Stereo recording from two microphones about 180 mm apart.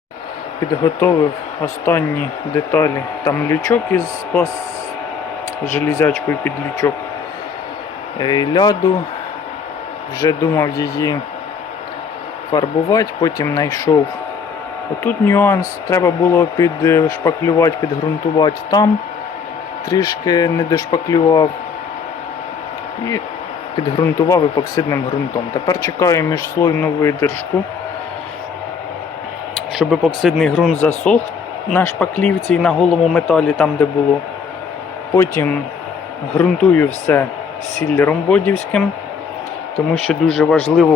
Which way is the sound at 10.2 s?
20° left (ahead or behind).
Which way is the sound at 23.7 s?
20° left (ahead or behind).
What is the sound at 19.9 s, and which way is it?
Speech, 20° left (ahead or behind).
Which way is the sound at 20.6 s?
20° left (ahead or behind).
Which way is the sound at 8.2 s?
25° left (ahead or behind).